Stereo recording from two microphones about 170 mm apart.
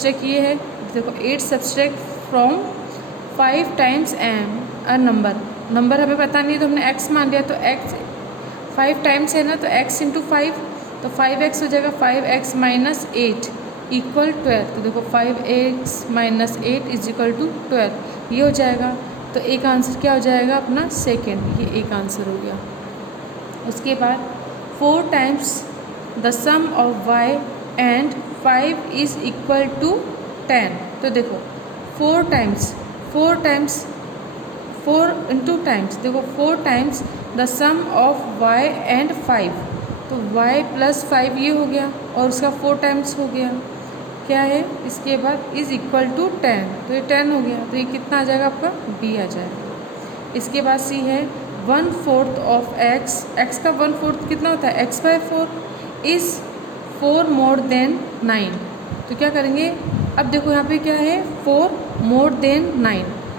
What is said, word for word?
Subtract ये है, देखो eight subtract from five times am a number, number हमें पता नहीं है तो हमने एक्स मान लिया, तो एक्स फाइव टाइम्स है ना, तो एक्स इंटू फाइव, तो फाइव एक्स हो जाएगा, five x minus eight equal twelve. तो देखो five x minus eight is equal to twelve, ये हो जाएगा। तो एक आंसर क्या हो जाएगा अपना सेकेंड, ये एक आंसर हो गया। उसके बाद four times the some of Y and five is equal to ten. तो देखो four times four times four into times, देखो four times the some of Y and five, तो y प्लस फाइव ये हो गया और उसका फोर टाइम्स हो गया, क्या है इसके बाद इज़ इक्वल टू टेन, तो ये टेन हो गया, तो ये कितना आ जाएगा आपका b आ जाएगा। इसके बाद सी है one fourth of x, x का वन फोर्थ कितना होता है x by four is four more than nine. तो क्या करेंगे, अब देखो यहाँ पे क्या है फोर मोर देन नाइन,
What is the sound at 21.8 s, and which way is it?
A woman's voice, 65° right (ahead or behind).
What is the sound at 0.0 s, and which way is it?
A woman's voice, 65° right (ahead or behind).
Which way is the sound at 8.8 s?
65° right (ahead or behind).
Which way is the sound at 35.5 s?
60° right (ahead or behind).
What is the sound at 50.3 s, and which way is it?
A woman's voice, 60° right (ahead or behind).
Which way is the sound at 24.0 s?
55° right (ahead or behind).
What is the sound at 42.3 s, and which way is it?
A woman's voice, 65° right (ahead or behind).